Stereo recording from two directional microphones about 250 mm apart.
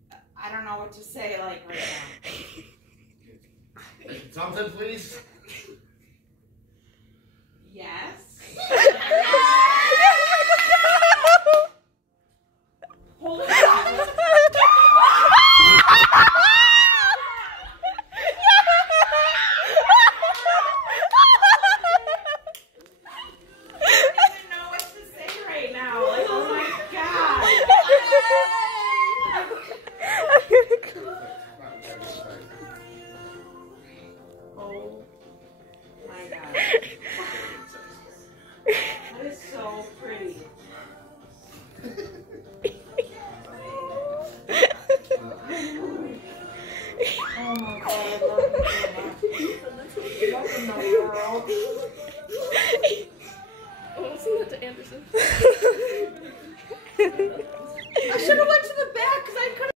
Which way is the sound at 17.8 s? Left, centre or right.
Centre.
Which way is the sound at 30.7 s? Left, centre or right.
Right.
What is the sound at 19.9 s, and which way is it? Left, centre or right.
Snicker, centre.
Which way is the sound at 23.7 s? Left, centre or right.
Centre.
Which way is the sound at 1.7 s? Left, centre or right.
Centre.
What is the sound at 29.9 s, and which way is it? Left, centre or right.
Laughter, centre.